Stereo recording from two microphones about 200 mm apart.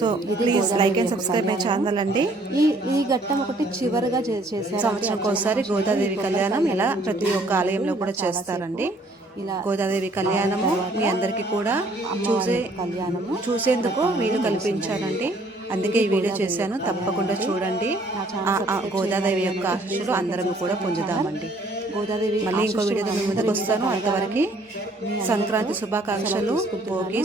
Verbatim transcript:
So please like and subscribe my channel అండి. ఈ ఈ ఘట్టం ఒకటి చివరిగా చేశారు. సంవత్సరంకి ఒకసారి గోదాదేవి కళ్యాణం ఇలా ప్రతి ఒక్క ఆలయంలో కూడా చేస్తారండి. ఇలా గోదాదేవి కళ్యాణము మీ అందరికీ కూడా చూసే కళ్యాణము చూసేందుకు వీలు కల్పించారండి. అందుకే ఈ వీడియో చేశాను. తప్పకుండా చూడండి. గోదాదేవి యొక్క ఆశీస్సులు అందరం కూడా పొందుదామండి. గోదాదేవి మళ్ళీ ఇంకో వీడియోతో ముందుకు వస్తాను. అంతవరకు సంక్రాంతి శుభాకాంక్షలు. భోగి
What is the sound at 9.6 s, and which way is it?
Speech, 10° right (ahead or behind).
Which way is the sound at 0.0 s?
20° right (ahead or behind).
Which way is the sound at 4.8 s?
10° right (ahead or behind).